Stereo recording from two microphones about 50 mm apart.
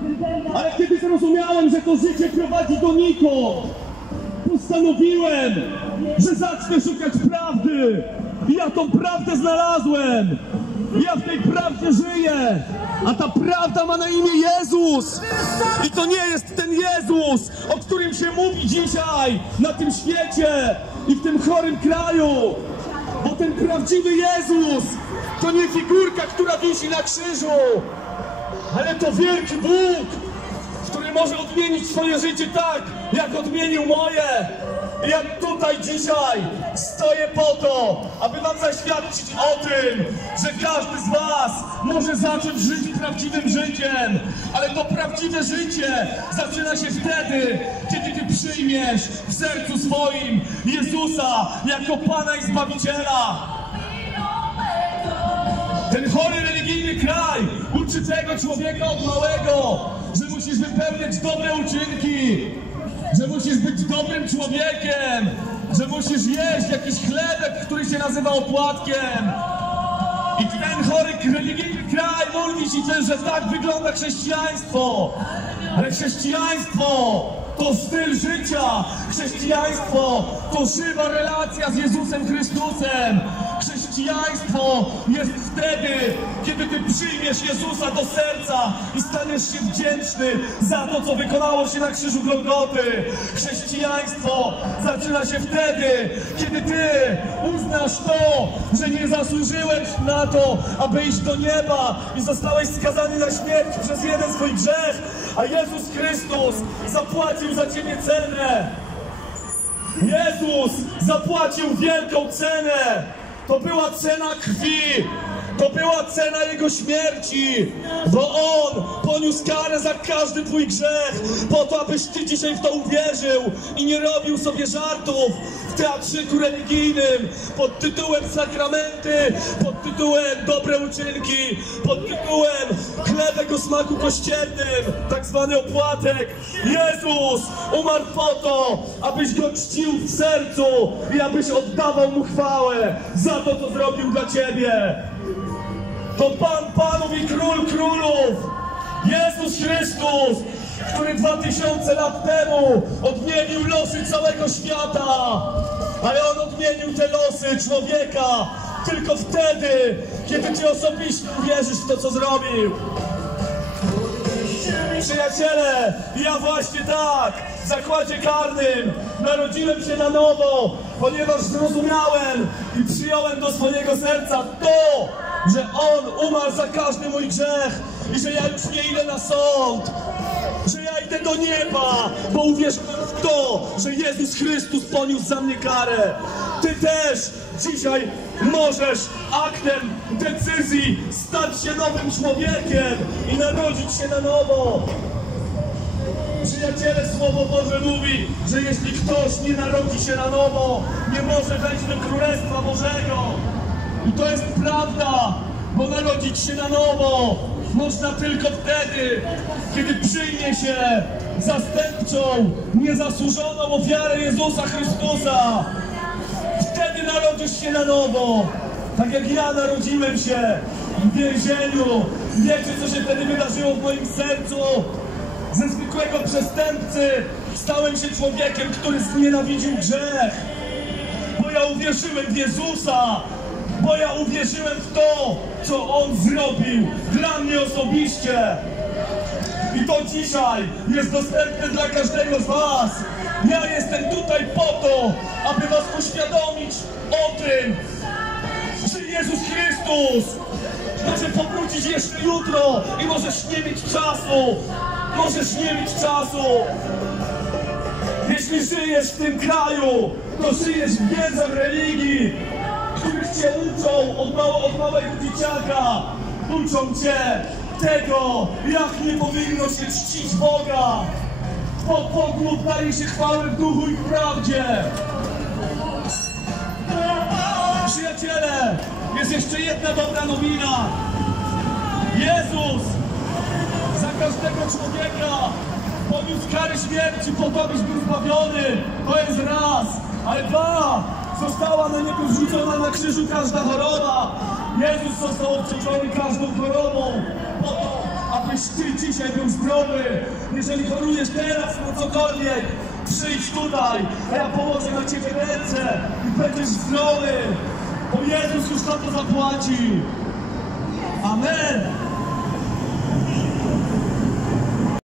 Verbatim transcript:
Ale kiedy zrozumiałem, że to życie prowadzi donikąd, postanowiłem, że zacznę szukać prawdy. I ja tą prawdę znalazłem. Ja w tej prawdzie żyję. A ta prawda ma na imię Jezus. I to nie jest ten Jezus, o którym się mówi dzisiaj na tym świecie i w tym chorym kraju. Bo ten prawdziwy Jezus to nie figurka, która wisi na krzyżu, ale to wielki Bóg, który może odmienić swoje życie tak, jak odmienił moje. I ja tutaj dzisiaj stoję po to, aby wam zaświadczyć o tym, że każdy z was może zacząć żyć prawdziwym życiem. Ale to prawdziwe życie zaczyna się wtedy, kiedy ty przyjmiesz w sercu swoim Jezusa jako Pana i Zbawiciela. Ten chory religijny kraj uczy tego człowieka od małego, że musisz wypełniać dobre uczynki, że musisz być dobrym człowiekiem, że musisz jeść jakiś chlebek, który się nazywa opłatkiem. I ten chory religijny kraj mówi ci też, że tak wygląda chrześcijaństwo. Ale chrześcijaństwo to styl życia. Chrześcijaństwo to żywa relacja z Jezusem Chrystusem. Chrześcijaństwo jest wtedy, kiedy ty przyjmiesz Jezusa do serca i staniesz się wdzięczny za to, co wykonało się na krzyżu Golgoty. Chrześcijaństwo zaczyna się wtedy, kiedy ty uznasz to, że nie zasłużyłeś na to, aby iść do nieba i zostałeś skazany na śmierć przez jeden swój grzech, a Jezus Chrystus zapłacił za ciebie cenę. Jezus zapłacił wielką cenę. To była cena krwi, to była cena Jego śmierci, bo On poniósł karę za każdy twój grzech, po to, abyś ty dzisiaj w to uwierzył i nie robił sobie żartów w teatrzyku religijnym pod tytułem sakramenty, pod tytułem dobre uczynki, pod tytułem chlebek o smaku kościelnym, tak zwany opłatek. Jezus umarł po to, abyś Go czcił w sercu i abyś oddawał Mu chwałę za to, co zrobił dla ciebie. To Pan Panów i Król Królów, Jezus Chrystus, który dwa tysiące lat temu odmienił losy całego świata, ale On odmienił te losy człowieka Tylko wtedy, kiedy ty osobiście uwierzysz w to, co zrobił. Przyjaciele, ja właśnie tak, w zakładzie karnym narodziłem się na nowo, ponieważ zrozumiałem i przyjąłem do swojego serca to, że On umarł za każdy mój grzech i że ja już nie idę na sąd, że ja idę do nieba, bo uwierzyłem w to, że Jezus Chrystus poniósł za mnie karę. Ty też dzisiaj możesz aktem decyzji stać się nowym człowiekiem i narodzić się na nowo. Przyjaciele, Słowo Boże mówi, że jeśli ktoś nie narodzi się na nowo, nie może wejść do Królestwa Bożego. I to jest prawda, bo narodzić się na nowo można tylko wtedy, kiedy przyjmie się zastępczą, niezasłużoną ofiarę Jezusa Chrystusa. Wtedy narodzisz się na nowo. Tak jak ja narodziłem się w więzieniu. Wiecie, co się wtedy wydarzyło w moim sercu? Ze zwykłego przestępcy stałem się człowiekiem, który znienawidził grzech. Bo ja uwierzyłem w Jezusa. Bo ja uwierzyłem w to, co On zrobił dla mnie osobiście. I to dzisiaj jest dostępne dla każdego z was. Ja jestem tutaj po to, aby was uświadomić o tym, że Jezus Chrystus może powrócić jeszcze jutro i możesz nie mieć czasu. Możesz nie mieć czasu. Jeśli żyjesz w tym kraju, to żyjesz w wiedzach religii, których cię uczą od, mało, od małego dzieciaka. Uczą cię tego, jak nie powinno się czcić Boga. Bo Bóg daje się chwały w duchu i w prawdzie. Przyjaciele, jest jeszcze jedna dobra nowina. Jezus za każdego człowieka poniósł karę śmierci po to, byś był zbawiony. To jest raz. Ale dwa, została na niego wrzucona na krzyżu każda choroba. Jezus został obciążony każdą chorobą po to, abyś ty dzisiaj był zdrowy. Jeżeli chorujesz teraz na cokolwiek, przyjdź tutaj, a ja położę na ciebie ręce i będziesz zdrowy, bo Jezus już za to zapłaci. Amen.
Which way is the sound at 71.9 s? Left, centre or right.
Left.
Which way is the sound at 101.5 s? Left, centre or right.
Left.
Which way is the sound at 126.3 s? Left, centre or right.
Left.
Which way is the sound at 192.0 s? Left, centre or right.
Left.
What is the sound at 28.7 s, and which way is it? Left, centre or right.
A man's voice, left.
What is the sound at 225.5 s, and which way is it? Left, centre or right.
Speech, left.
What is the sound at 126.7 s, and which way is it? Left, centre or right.
Music, left.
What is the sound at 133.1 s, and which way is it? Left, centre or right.
A man's voice, left.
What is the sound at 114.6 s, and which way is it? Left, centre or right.
A man's voice, left.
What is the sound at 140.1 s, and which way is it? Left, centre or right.
Speech, left.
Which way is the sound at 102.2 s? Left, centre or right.
Left.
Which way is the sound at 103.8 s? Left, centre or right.
Left.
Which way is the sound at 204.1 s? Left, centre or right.
Left.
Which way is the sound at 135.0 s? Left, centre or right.
Left.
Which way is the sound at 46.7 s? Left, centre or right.
Left.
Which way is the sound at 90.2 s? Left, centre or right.
Left.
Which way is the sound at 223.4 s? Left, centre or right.
Left.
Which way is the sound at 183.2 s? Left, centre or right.
Left.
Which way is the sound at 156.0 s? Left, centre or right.
Left.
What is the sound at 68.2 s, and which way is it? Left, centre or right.
Speech, left.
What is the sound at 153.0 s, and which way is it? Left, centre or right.
Speech, left.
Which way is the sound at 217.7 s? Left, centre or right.
Left.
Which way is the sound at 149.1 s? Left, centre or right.
Left.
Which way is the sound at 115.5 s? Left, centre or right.
Left.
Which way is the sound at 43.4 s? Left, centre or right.
Left.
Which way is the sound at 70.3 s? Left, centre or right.
Left.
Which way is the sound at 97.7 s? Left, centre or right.
Left.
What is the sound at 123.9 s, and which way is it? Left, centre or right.
Music, left.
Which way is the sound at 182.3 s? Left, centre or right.
Left.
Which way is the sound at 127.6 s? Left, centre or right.
Left.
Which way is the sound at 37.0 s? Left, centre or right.
Left.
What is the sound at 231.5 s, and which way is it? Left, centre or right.
Speech, left.